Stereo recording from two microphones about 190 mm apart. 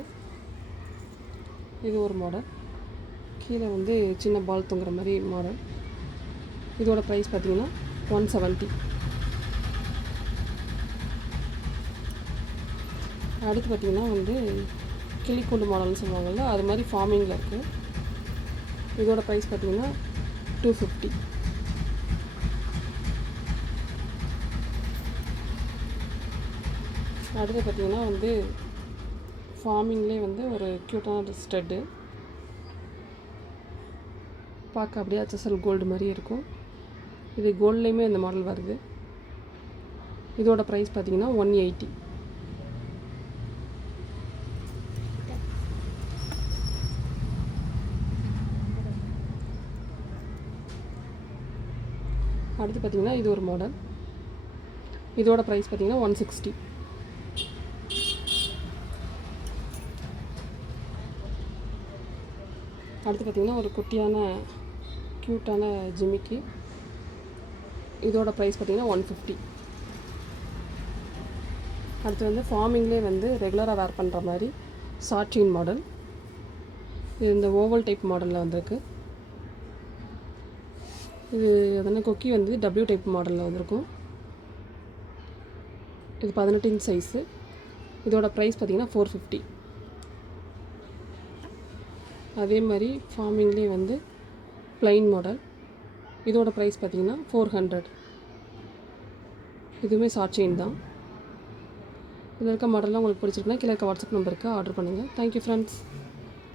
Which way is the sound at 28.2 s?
30° right (ahead or behind).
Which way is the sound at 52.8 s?
20° right (ahead or behind).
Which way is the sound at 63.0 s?
35° right (ahead or behind).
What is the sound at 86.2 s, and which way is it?
Speech, 25° right (ahead or behind).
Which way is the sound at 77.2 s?
25° right (ahead or behind).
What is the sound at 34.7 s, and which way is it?
A woman's voice, 20° right (ahead or behind).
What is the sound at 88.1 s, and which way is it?
Speech, 25° right (ahead or behind).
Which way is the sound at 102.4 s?
25° right (ahead or behind).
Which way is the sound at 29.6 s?
25° right (ahead or behind).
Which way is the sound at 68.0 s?
20° right (ahead or behind).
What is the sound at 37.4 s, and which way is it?
A woman's voice, 15° right (ahead or behind).